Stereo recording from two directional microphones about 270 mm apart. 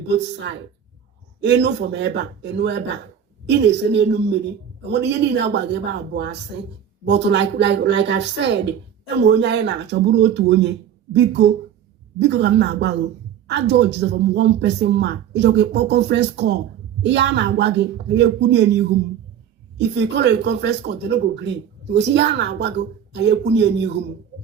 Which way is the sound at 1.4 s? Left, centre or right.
Right.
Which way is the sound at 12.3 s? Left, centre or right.
Right.